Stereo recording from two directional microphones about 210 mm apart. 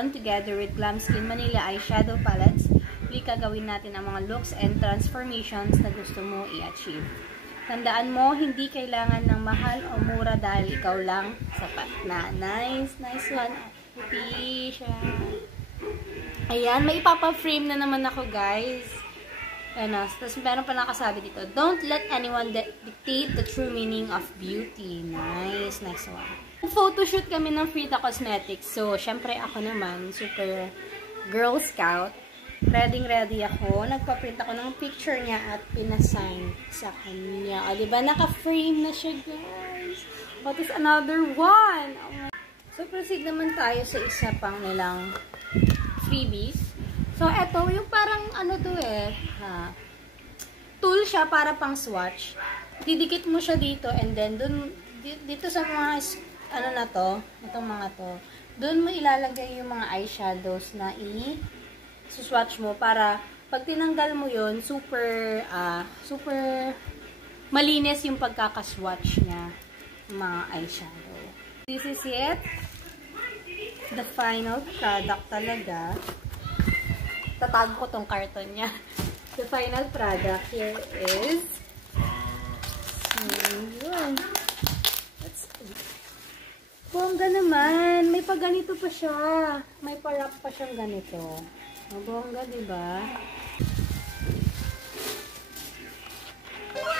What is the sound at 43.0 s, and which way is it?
A woman's voice, 10° left (ahead or behind).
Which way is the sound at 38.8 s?
25° left (ahead or behind).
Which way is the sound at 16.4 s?
5° left (ahead or behind).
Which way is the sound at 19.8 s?
5° left (ahead or behind).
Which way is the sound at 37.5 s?
25° left (ahead or behind).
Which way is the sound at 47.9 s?
5° left (ahead or behind).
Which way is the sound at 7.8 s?
5° left (ahead or behind).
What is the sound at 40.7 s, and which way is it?
A woman's voice, 5° left (ahead or behind).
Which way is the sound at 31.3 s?
10° left (ahead or behind).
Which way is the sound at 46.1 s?
5° left (ahead or behind).